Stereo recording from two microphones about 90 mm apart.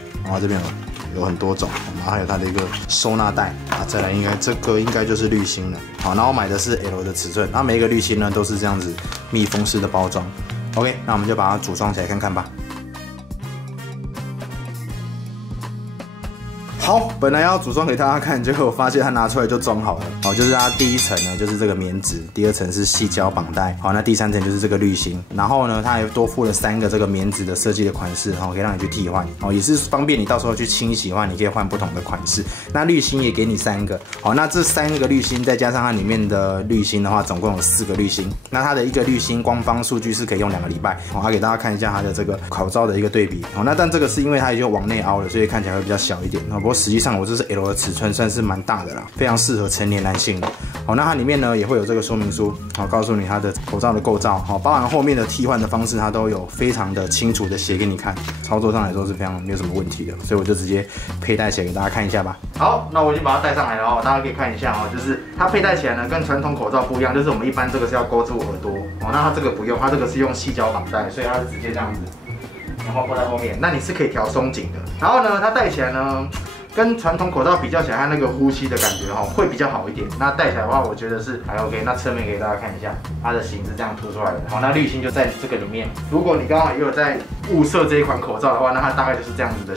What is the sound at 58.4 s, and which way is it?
Speech, 30° left (ahead or behind).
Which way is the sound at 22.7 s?
30° left (ahead or behind).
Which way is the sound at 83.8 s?
Centre (ahead or behind).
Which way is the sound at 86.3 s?
5° left (ahead or behind).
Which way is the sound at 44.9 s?
35° left (ahead or behind).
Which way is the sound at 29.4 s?
25° left (ahead or behind).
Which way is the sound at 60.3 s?
25° left (ahead or behind).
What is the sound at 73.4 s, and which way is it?
Speech, centre (ahead or behind).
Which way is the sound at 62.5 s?
Centre (ahead or behind).